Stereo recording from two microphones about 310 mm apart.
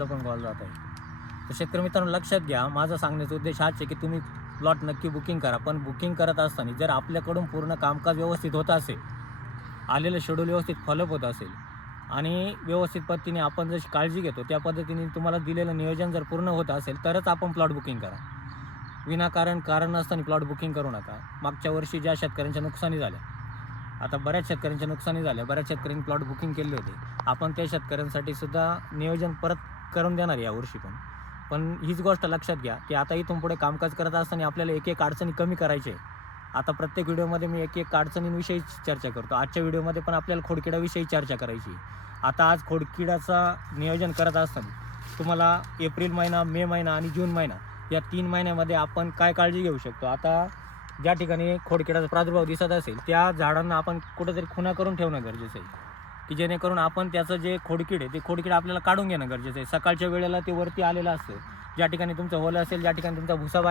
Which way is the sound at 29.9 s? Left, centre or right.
Centre.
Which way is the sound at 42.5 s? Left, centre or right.
Centre.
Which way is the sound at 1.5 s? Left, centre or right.
Centre.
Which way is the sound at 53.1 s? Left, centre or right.
Centre.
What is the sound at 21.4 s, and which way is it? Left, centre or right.
Speech, centre.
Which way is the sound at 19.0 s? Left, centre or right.
Centre.